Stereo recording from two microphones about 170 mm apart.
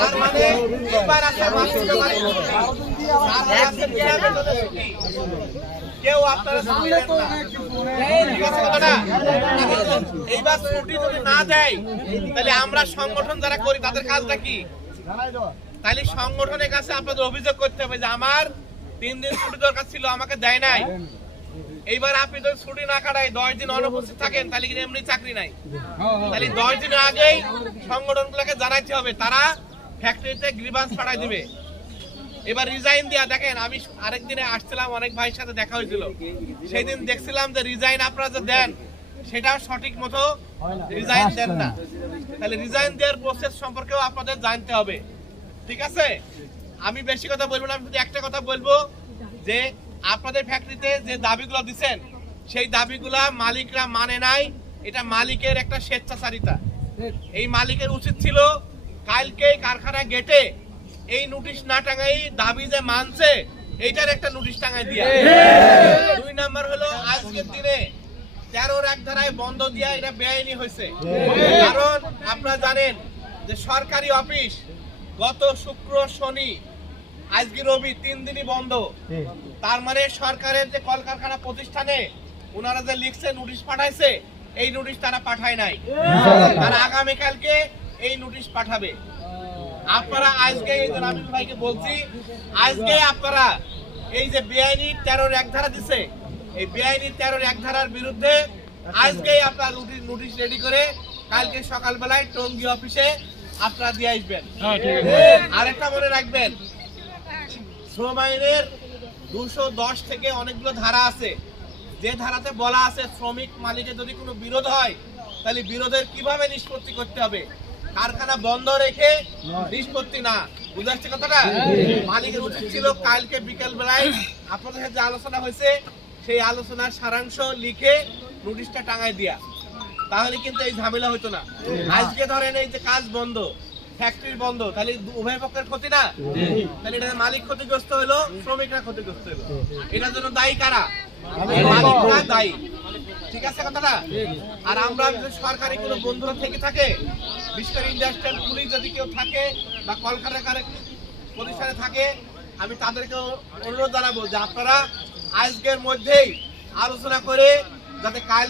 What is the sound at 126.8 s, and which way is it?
A man's voice, 30° right (ahead or behind).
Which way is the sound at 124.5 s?
30° right (ahead or behind).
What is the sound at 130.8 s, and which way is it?
A man's voice, 30° right (ahead or behind).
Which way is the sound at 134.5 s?
25° right (ahead or behind).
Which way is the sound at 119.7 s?
30° right (ahead or behind).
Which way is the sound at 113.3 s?
25° right (ahead or behind).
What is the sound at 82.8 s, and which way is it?
A man's voice, 45° right (ahead or behind).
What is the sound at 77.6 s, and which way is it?
A man's voice, 45° right (ahead or behind).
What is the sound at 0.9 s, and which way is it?
Speech, 20° right (ahead or behind).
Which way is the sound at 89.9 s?
45° right (ahead or behind).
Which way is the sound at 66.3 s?
5° left (ahead or behind).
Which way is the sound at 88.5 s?
15° right (ahead or behind).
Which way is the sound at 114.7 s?
35° right (ahead or behind).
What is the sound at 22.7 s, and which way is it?
A man's voice, 10° left (ahead or behind).